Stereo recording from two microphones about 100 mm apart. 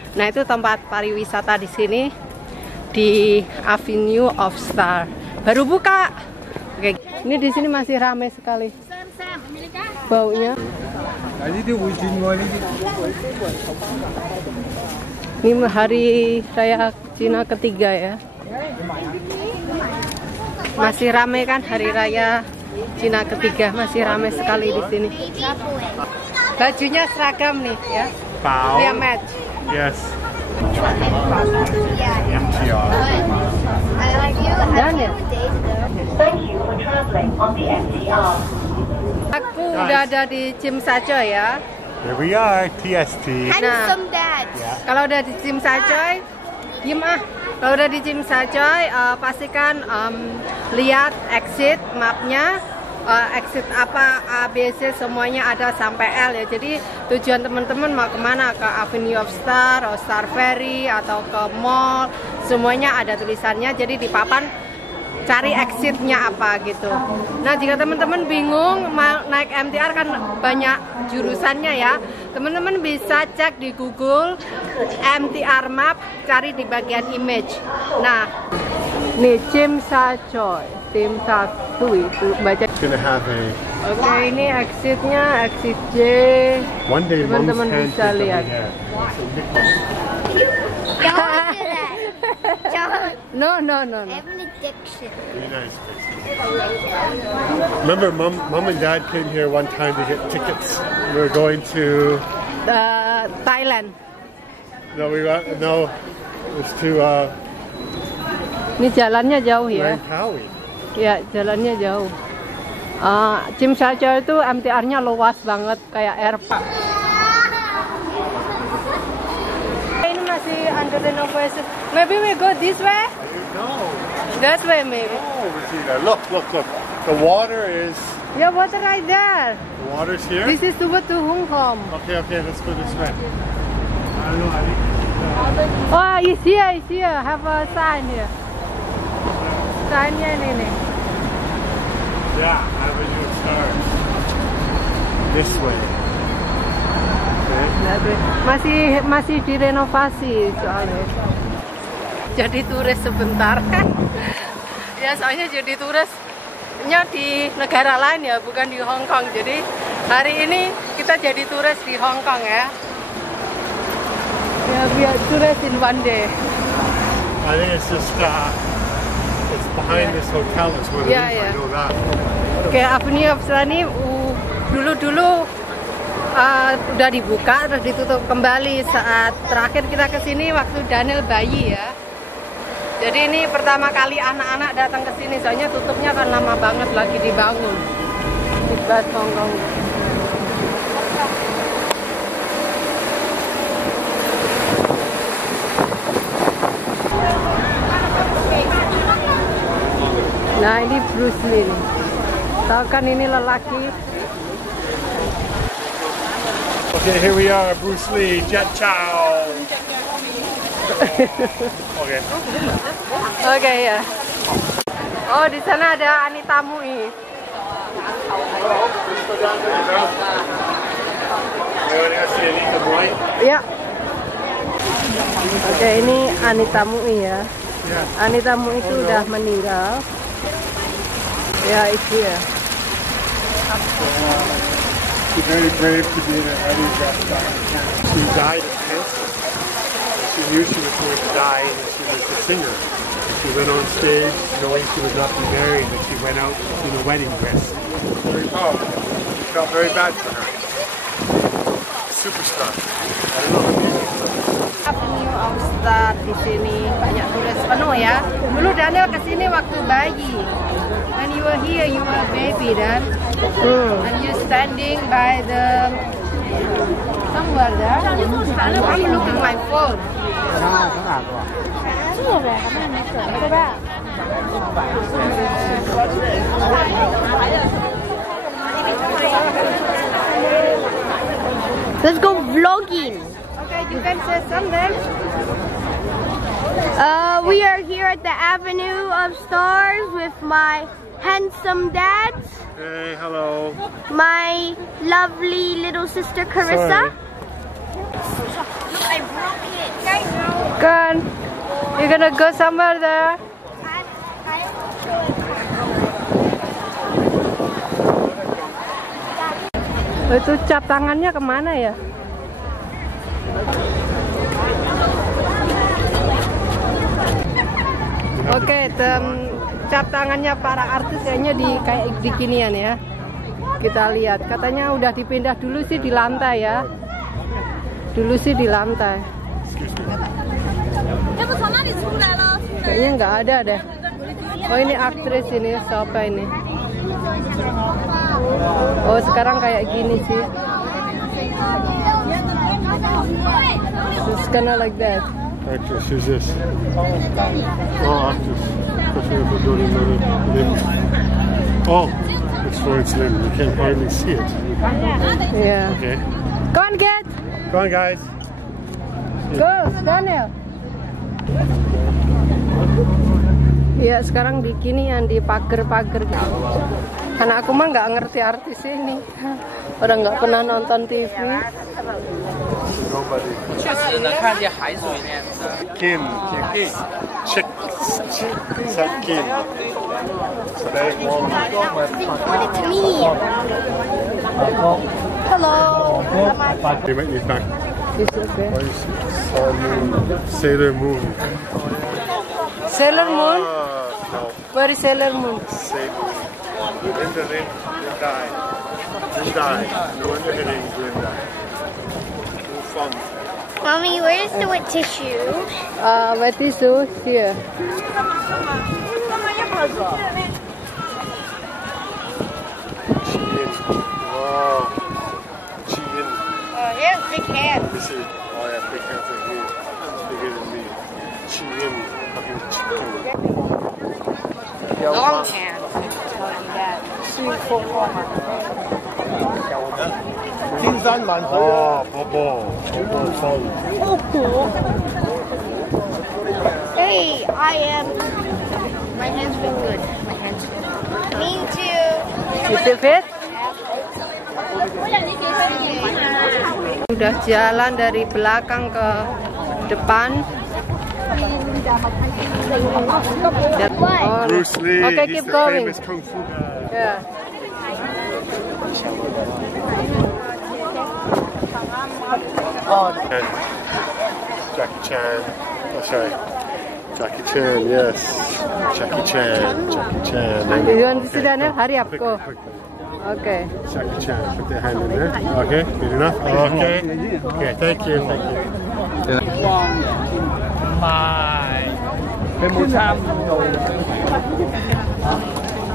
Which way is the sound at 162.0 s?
20° right (ahead or behind).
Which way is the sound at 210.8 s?
20° right (ahead or behind).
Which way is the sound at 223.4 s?
20° left (ahead or behind).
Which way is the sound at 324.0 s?
25° right (ahead or behind).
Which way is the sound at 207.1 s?
20° left (ahead or behind).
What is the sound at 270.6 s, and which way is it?
Speech, 15° left (ahead or behind).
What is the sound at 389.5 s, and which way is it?
A woman's voice, 20° right (ahead or behind).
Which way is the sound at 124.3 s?
15° left (ahead or behind).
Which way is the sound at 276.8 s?
20° left (ahead or behind).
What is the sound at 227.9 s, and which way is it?
Speech, 20° right (ahead or behind).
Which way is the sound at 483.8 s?
20° right (ahead or behind).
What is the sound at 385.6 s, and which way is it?
Speech, 20° left (ahead or behind).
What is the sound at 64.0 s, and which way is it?
A woman's voice, 15° left (ahead or behind).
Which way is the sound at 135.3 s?
20° right (ahead or behind).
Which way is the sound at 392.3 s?
20° right (ahead or behind).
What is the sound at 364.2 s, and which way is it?
Speech, 30° right (ahead or behind).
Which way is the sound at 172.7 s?
10° right (ahead or behind).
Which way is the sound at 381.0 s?
15° right (ahead or behind).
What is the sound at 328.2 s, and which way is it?
Speech, 15° right (ahead or behind).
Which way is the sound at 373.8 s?
20° left (ahead or behind).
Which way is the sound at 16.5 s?
15° right (ahead or behind).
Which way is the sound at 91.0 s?
20° right (ahead or behind).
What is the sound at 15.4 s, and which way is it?
Speech, 20° left (ahead or behind).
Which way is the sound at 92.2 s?
35° right (ahead or behind).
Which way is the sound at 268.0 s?
20° left (ahead or behind).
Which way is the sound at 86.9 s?
20° left (ahead or behind).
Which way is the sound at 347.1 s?
20° right (ahead or behind).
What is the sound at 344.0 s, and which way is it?
Speech, 20° right (ahead or behind).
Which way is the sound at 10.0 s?
20° left (ahead or behind).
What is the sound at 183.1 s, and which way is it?
A woman's voice, 10° left (ahead or behind).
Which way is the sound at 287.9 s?
15° left (ahead or behind).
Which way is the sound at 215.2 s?
5° right (ahead or behind).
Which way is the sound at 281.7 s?
20° right (ahead or behind).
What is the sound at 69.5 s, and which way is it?
A woman's voice, 5° left (ahead or behind).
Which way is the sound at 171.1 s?
25° left (ahead or behind).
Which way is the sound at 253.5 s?
15° left (ahead or behind).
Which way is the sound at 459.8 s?
20° left (ahead or behind).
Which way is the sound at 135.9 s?
5° right (ahead or behind).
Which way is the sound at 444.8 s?
20° left (ahead or behind).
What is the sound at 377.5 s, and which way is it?
Speech, 15° right (ahead or behind).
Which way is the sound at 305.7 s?
20° right (ahead or behind).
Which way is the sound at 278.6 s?
20° left (ahead or behind).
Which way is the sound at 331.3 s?
20° right (ahead or behind).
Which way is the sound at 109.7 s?
20° right (ahead or behind).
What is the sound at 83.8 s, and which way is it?
Speech, 15° right (ahead or behind).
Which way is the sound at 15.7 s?
Centre (ahead or behind).